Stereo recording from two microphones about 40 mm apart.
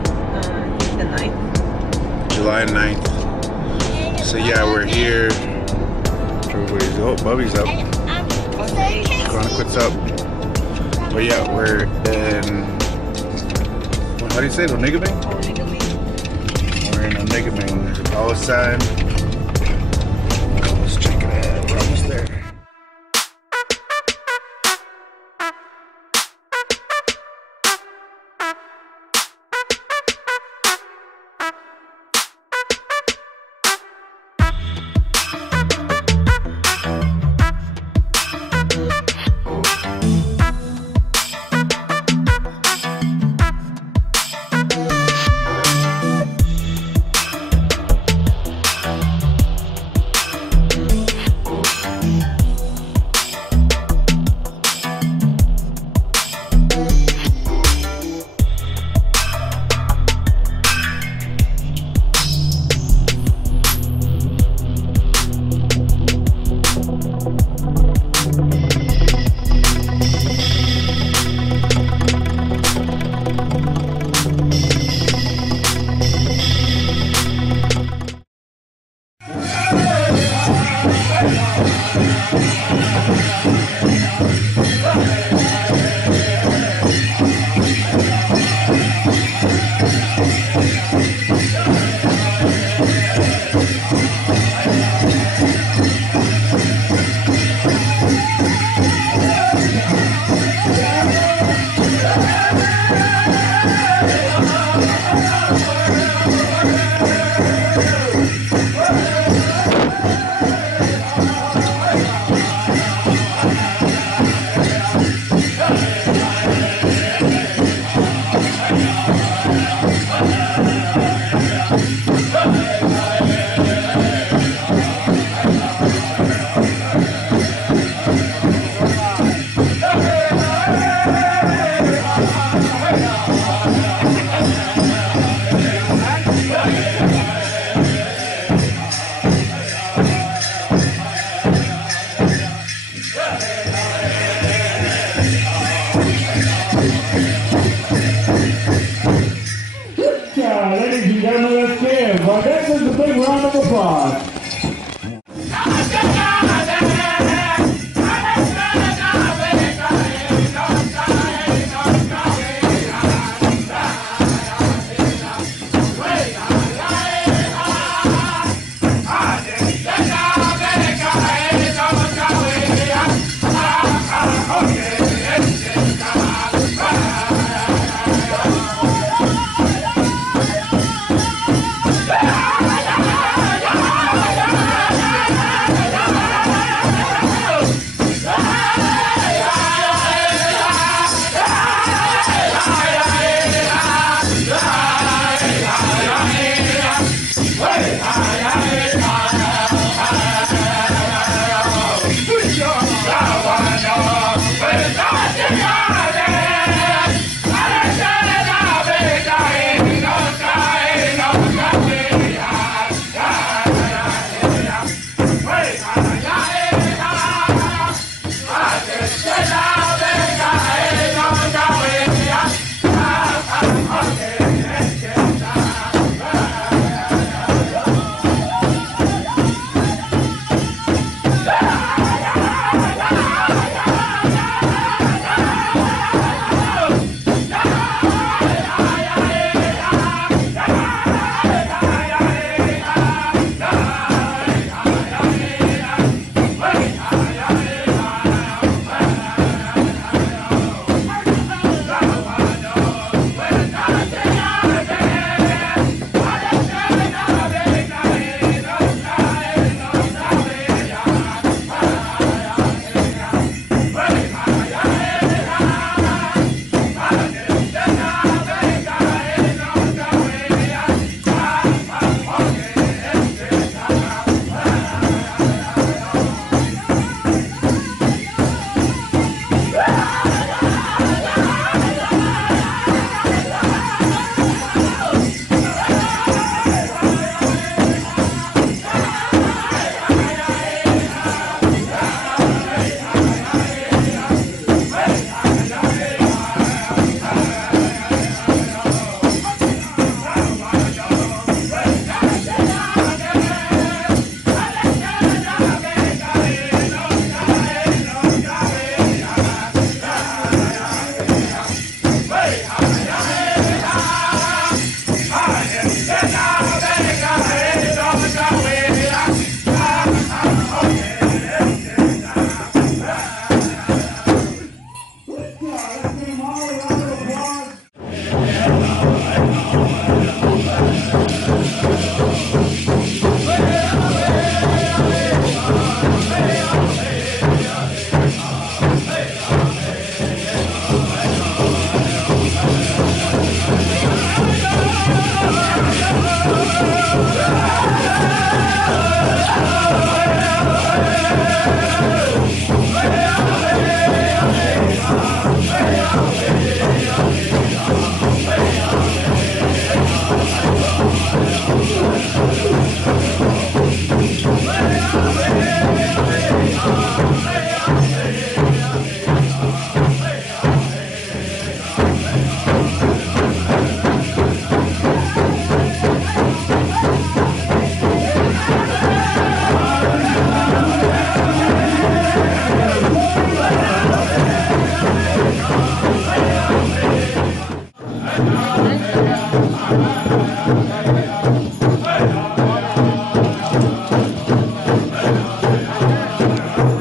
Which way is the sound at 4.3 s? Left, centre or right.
Centre.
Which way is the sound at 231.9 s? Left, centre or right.
Centre.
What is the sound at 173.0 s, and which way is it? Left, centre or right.
Music, centre.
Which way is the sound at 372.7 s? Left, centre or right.
Centre.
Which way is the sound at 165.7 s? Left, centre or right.
Centre.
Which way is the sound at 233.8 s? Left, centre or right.
Centre.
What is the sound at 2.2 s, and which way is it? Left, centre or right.
Speech, centre.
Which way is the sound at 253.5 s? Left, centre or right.
Right.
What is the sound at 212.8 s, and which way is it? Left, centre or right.
Music, right.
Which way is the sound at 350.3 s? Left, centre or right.
Centre.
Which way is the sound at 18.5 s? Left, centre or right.
Centre.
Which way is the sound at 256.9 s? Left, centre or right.
Centre.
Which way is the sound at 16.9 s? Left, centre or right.
Centre.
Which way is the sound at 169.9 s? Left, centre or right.
Centre.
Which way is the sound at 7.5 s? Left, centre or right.
Centre.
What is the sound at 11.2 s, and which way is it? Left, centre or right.
Speech, centre.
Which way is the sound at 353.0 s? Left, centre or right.
Centre.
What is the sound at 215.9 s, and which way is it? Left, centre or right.
Music, centre.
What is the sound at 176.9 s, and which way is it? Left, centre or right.
Music, centre.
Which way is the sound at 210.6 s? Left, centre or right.
Right.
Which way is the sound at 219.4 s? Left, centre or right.
Centre.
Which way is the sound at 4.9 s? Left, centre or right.
Centre.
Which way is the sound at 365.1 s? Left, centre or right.
Centre.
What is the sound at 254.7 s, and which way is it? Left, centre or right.
Music, right.